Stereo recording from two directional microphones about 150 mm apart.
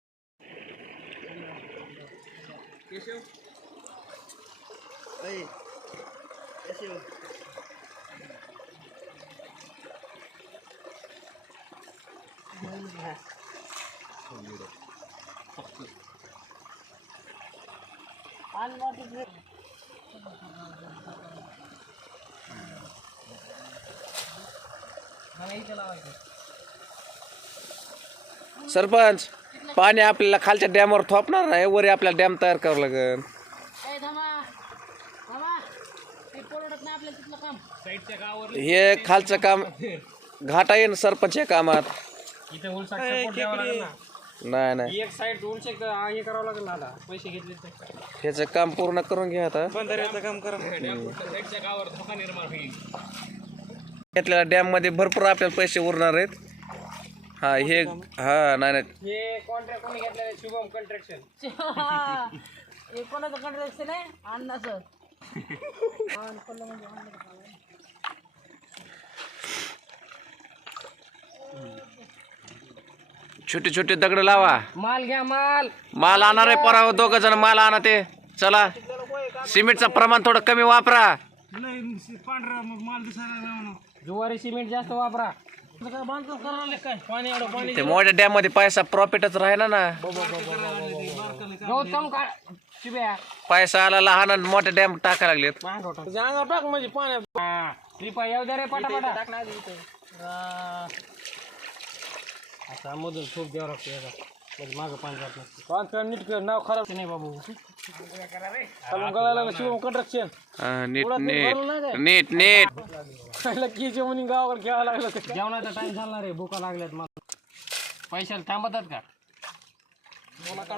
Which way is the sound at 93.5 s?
Centre (ahead or behind).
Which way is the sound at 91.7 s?
10° left (ahead or behind).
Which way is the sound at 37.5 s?
90° left.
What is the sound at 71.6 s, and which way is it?
Speech, 45° right (ahead or behind).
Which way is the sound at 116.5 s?
25° left (ahead or behind).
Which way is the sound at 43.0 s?
10° left (ahead or behind).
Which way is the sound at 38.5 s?
Centre (ahead or behind).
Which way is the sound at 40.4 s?
Centre (ahead or behind).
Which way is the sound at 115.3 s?
20° left (ahead or behind).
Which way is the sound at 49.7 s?
15° left (ahead or behind).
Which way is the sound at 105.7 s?
30° right (ahead or behind).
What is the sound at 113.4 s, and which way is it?
Speech, 30° right (ahead or behind).